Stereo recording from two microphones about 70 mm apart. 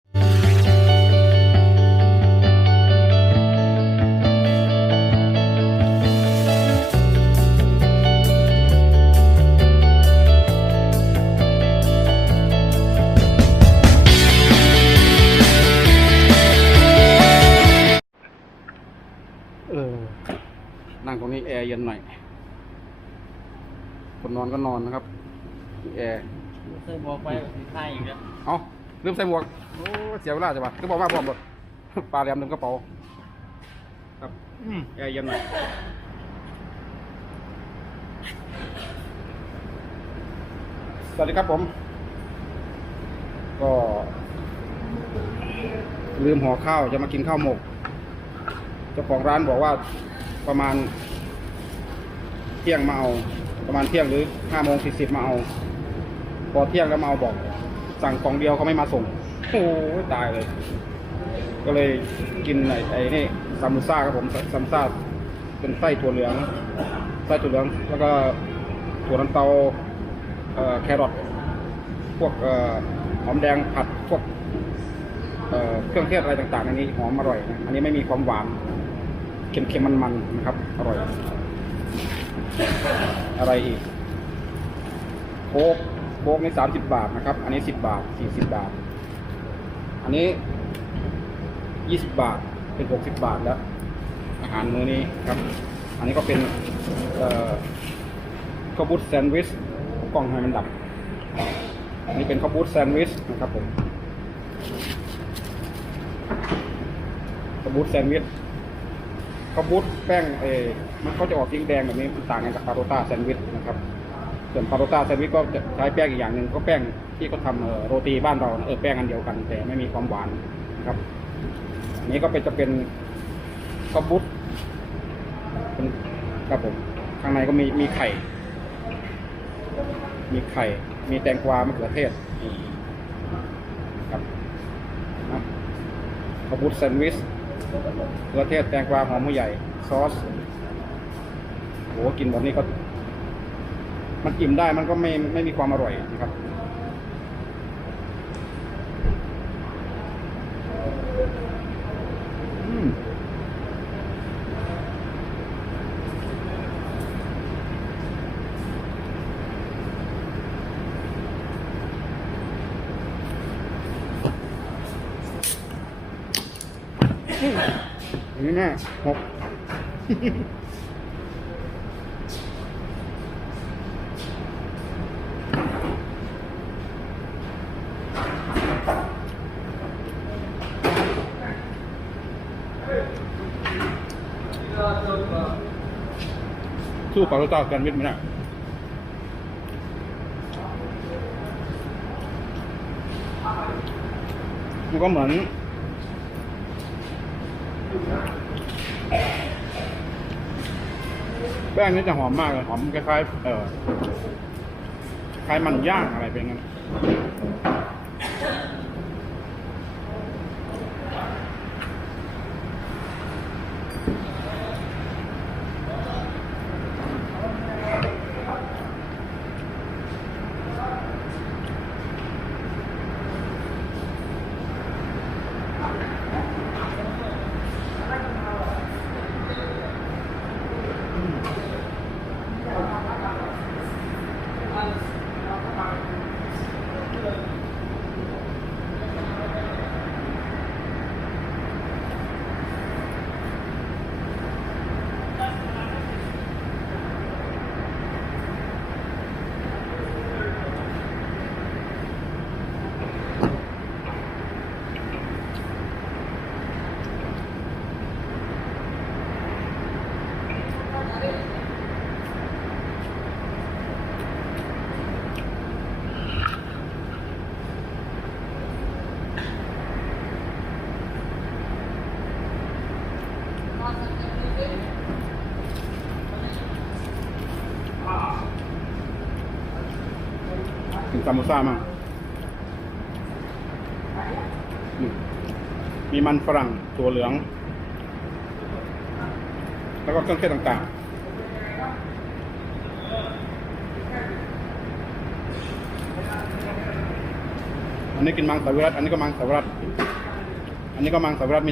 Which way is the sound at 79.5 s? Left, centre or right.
Centre.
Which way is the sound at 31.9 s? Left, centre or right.
Centre.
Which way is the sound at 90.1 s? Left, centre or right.
Centre.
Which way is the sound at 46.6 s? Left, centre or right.
Centre.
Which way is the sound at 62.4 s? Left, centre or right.
Centre.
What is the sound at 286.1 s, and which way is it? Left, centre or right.
A man's voice, centre.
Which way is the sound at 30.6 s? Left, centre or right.
Centre.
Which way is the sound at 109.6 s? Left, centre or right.
Centre.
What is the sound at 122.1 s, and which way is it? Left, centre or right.
Speech, centre.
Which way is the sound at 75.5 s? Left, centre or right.
Centre.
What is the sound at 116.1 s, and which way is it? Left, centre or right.
Speech, centre.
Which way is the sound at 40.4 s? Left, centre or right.
Centre.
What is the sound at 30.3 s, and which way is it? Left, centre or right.
Speech, centre.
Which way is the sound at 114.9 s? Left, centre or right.
Centre.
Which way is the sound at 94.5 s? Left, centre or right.
Centre.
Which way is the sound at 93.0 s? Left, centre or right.
Centre.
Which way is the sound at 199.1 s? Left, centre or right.
Centre.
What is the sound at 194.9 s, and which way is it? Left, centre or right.
Speech, centre.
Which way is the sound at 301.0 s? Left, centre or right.
Centre.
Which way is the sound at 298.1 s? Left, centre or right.
Centre.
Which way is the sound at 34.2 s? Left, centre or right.
Centre.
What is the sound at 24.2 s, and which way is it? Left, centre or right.
Speech, centre.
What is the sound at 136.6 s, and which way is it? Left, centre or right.
Speech, centre.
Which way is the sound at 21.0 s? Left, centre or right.
Centre.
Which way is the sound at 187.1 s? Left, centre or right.
Centre.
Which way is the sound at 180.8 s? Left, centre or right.
Centre.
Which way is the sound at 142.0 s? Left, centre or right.
Centre.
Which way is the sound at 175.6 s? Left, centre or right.
Centre.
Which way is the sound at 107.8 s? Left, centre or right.
Centre.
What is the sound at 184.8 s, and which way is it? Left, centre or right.
Vehicle, right.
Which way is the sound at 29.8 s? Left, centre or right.
Centre.